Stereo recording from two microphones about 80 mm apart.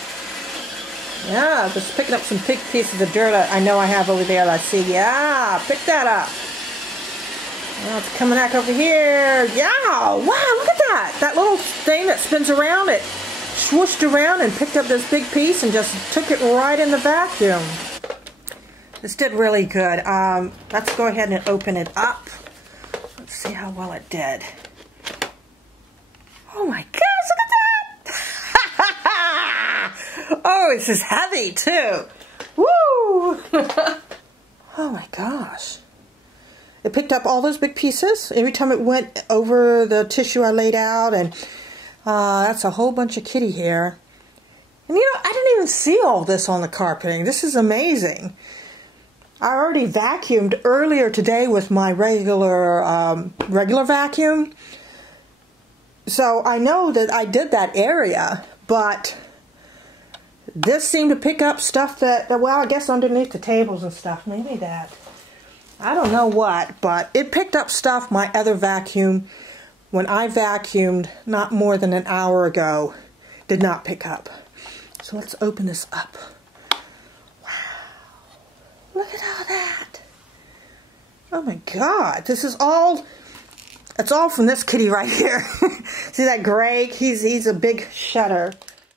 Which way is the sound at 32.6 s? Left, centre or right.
Right.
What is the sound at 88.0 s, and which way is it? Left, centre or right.
Speech, right.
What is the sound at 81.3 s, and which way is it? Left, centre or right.
Speech, right.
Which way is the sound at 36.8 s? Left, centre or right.
Right.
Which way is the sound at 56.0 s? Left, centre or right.
Right.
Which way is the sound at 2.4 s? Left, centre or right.
Centre.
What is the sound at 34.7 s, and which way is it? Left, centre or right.
Speech, right.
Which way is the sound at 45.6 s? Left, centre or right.
Right.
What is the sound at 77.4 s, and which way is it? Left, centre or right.
Bird, right.